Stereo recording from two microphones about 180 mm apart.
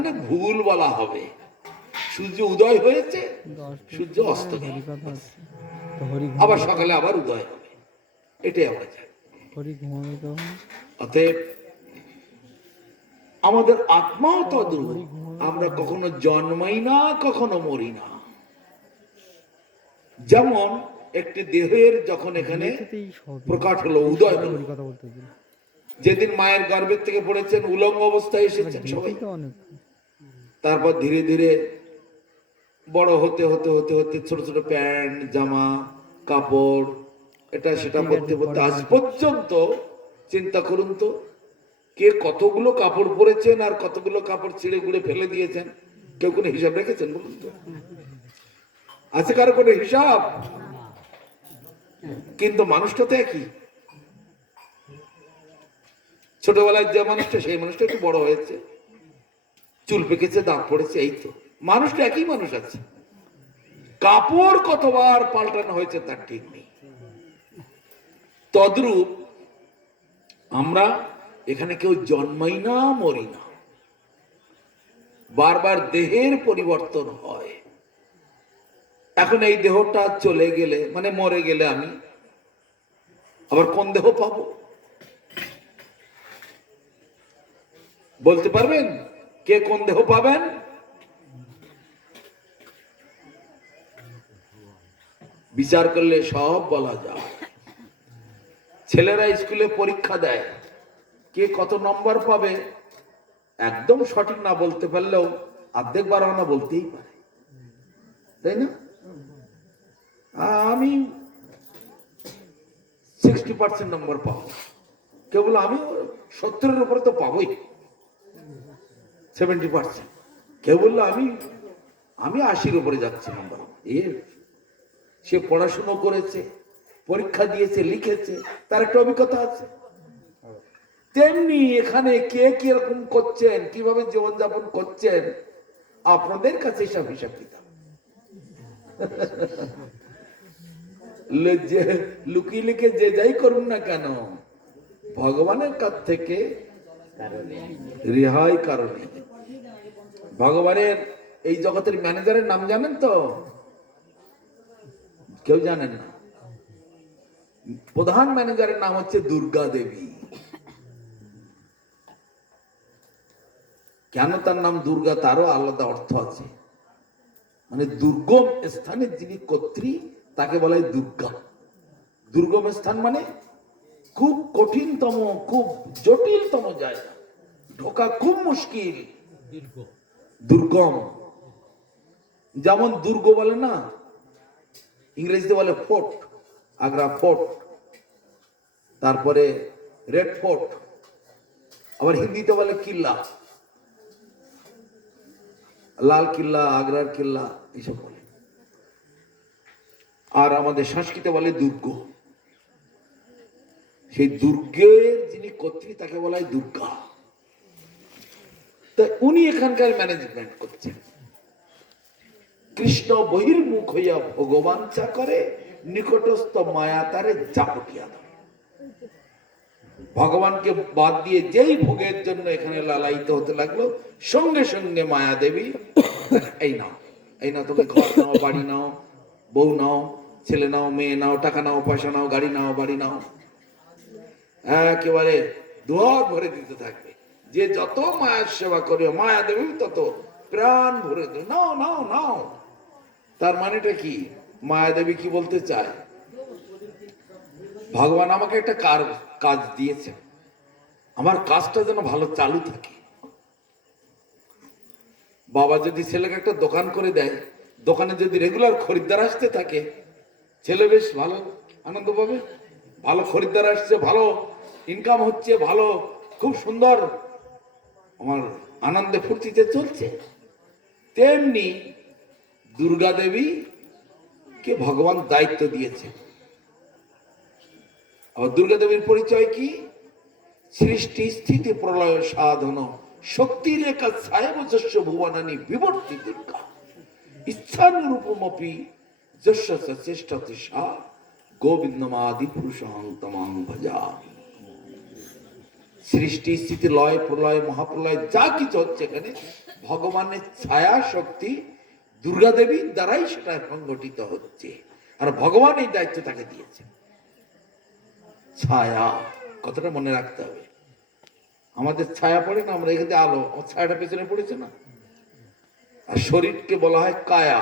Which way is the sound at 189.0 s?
55° right (ahead or behind).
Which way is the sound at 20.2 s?
55° right (ahead or behind).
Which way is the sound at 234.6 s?
55° right (ahead or behind).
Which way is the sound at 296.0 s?
55° right (ahead or behind).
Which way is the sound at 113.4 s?
55° right (ahead or behind).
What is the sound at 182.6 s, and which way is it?
A man's voice, 55° right (ahead or behind).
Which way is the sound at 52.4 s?
55° right (ahead or behind).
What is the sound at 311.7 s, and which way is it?
A man's voice, 50° right (ahead or behind).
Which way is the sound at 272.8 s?
50° right (ahead or behind).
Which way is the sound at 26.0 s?
55° right (ahead or behind).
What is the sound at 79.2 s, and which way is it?
A man's voice, 55° right (ahead or behind).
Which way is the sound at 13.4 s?
55° right (ahead or behind).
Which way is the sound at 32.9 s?
50° right (ahead or behind).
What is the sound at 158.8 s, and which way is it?
A man's voice, 55° right (ahead or behind).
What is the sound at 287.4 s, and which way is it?
Speech, 50° right (ahead or behind).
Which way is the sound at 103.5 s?
55° right (ahead or behind).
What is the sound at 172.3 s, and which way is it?
A man's voice, 55° right (ahead or behind).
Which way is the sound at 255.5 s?
55° right (ahead or behind).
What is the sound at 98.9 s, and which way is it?
A man's voice, 55° right (ahead or behind).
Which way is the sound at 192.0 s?
55° right (ahead or behind).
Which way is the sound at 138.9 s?
55° right (ahead or behind).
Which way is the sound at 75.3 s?
55° right (ahead or behind).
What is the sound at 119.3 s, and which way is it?
A man's voice, 50° right (ahead or behind).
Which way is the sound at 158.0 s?
55° right (ahead or behind).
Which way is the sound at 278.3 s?
50° right (ahead or behind).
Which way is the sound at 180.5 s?
55° right (ahead or behind).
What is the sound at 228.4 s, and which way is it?
A man's voice, 55° right (ahead or behind).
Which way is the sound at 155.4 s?
55° right (ahead or behind).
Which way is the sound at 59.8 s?
50° right (ahead or behind).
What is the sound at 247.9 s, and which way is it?
A man's voice, 50° right (ahead or behind).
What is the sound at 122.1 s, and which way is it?
A man's voice, 55° right (ahead or behind).